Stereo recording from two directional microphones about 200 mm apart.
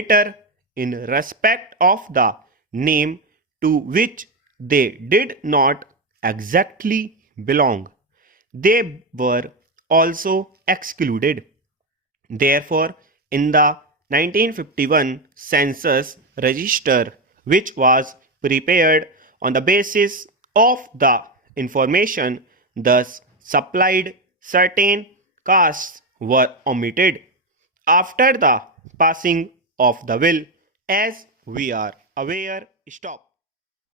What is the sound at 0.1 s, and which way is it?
Speech, 45° right (ahead or behind).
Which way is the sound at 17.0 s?
45° right (ahead or behind).